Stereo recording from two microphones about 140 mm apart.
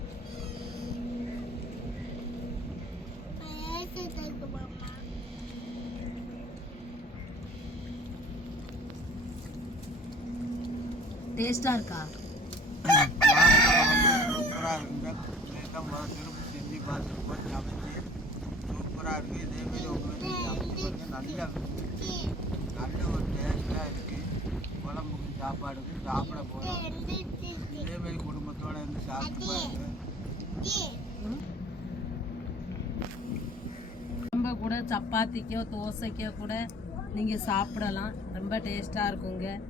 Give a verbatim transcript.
Parece tengo mamá. Tester का சூப்பரா இருக்கு. இதே மாதிரி உங்களுக்கு நல்ல நல்ல ஒரு டேஸ்டா இருக்கு. குழம்புக்கு சாப்பாடுக்கு சாப்பிட போறோம். இதே மாதிரி குடும்பத்தோட இருந்து சாப்பிட்டு பாருங்க. ரொம்ப கூட சப்பாத்திக்கோ தோசைக்கோ கூட நீங்க சாப்பிடலாம். ரொம்ப டேஸ்டா இருக்குங்க.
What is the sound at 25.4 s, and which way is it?
Speech, 5° left (ahead or behind).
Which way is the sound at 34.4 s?
20° left (ahead or behind).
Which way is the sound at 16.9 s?
Centre (ahead or behind).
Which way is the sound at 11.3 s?
20° left (ahead or behind).